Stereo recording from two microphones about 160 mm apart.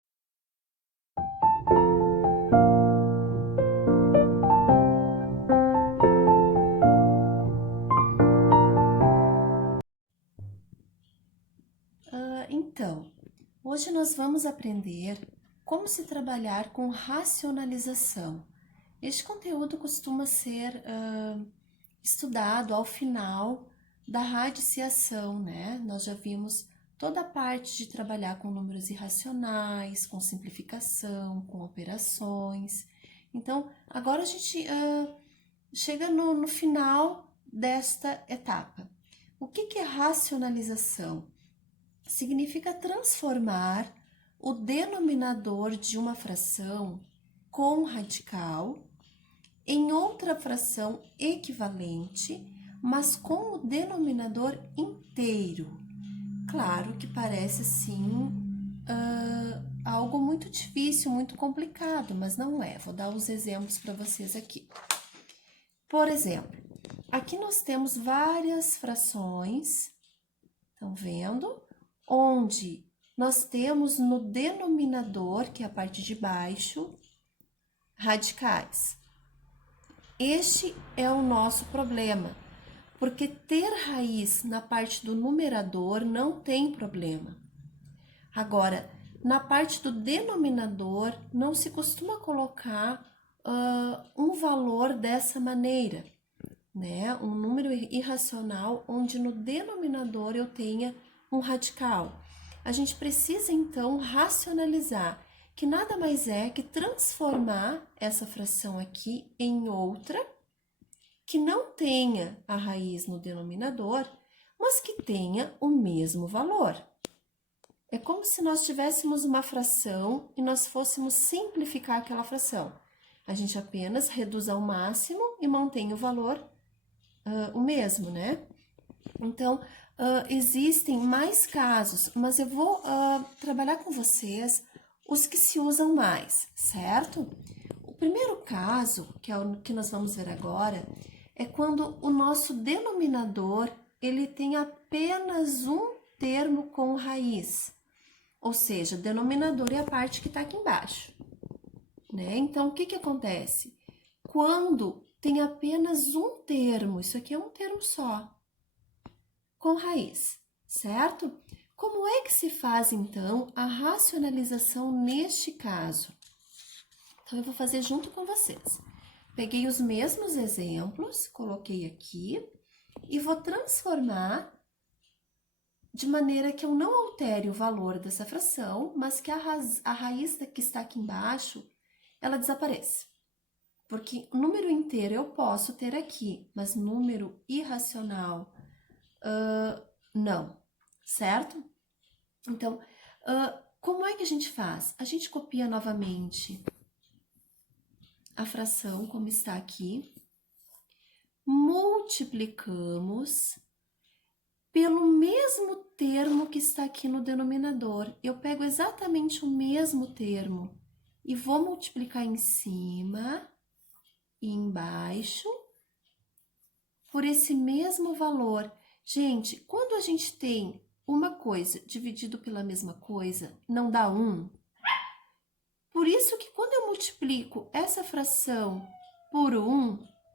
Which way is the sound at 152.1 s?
60° right (ahead or behind).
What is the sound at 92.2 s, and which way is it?
A woman's voice, 60° right (ahead or behind).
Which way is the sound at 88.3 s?
60° right (ahead or behind).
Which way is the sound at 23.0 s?
60° right (ahead or behind).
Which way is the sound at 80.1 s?
60° right (ahead or behind).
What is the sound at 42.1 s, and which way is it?
A woman's voice, 60° right (ahead or behind).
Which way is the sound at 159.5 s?
60° right (ahead or behind).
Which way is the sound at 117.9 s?
55° right (ahead or behind).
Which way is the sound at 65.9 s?
60° right (ahead or behind).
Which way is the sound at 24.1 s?
60° right (ahead or behind).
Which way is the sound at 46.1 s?
60° right (ahead or behind).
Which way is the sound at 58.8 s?
60° right (ahead or behind).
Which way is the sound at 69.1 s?
60° right (ahead or behind).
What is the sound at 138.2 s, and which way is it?
A woman's voice, 60° right (ahead or behind).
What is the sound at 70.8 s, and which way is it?
A woman's voice, 60° right (ahead or behind).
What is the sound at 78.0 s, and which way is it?
A woman's voice, 60° right (ahead or behind).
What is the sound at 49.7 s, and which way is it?
Speech, 60° right (ahead or behind).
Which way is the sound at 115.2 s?
50° right (ahead or behind).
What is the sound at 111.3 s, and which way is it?
A woman's voice, 50° right (ahead or behind).